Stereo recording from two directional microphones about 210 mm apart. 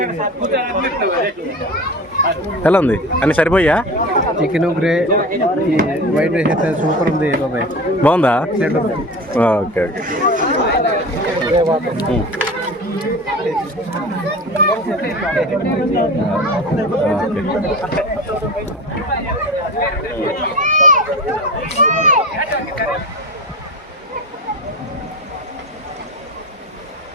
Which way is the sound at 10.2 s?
45° left (ahead or behind).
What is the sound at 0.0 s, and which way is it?
A man's voice, 40° right (ahead or behind).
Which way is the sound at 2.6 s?
10° left (ahead or behind).